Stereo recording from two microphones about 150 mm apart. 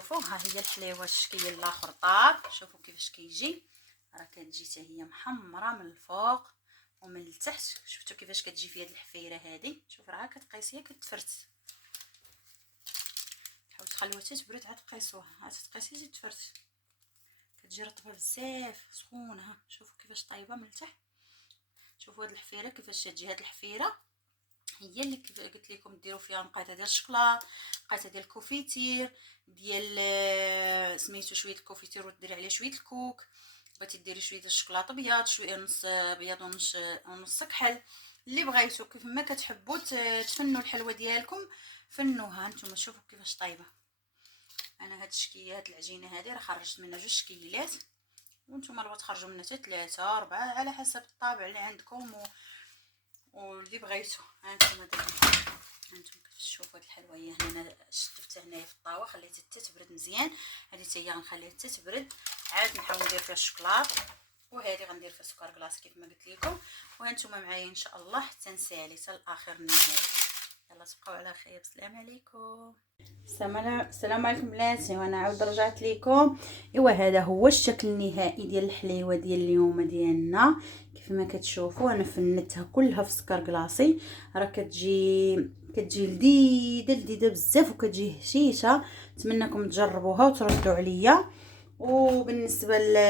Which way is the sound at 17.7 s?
40° right (ahead or behind).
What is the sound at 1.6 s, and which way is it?
Speech, 25° right (ahead or behind).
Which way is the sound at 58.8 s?
25° right (ahead or behind).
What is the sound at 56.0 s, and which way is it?
Speech, 30° right (ahead or behind).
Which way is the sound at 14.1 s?
30° right (ahead or behind).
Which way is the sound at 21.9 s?
35° right (ahead or behind).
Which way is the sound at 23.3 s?
35° right (ahead or behind).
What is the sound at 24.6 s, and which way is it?
Speech, 30° right (ahead or behind).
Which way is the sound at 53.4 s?
30° right (ahead or behind).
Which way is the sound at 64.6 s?
30° right (ahead or behind).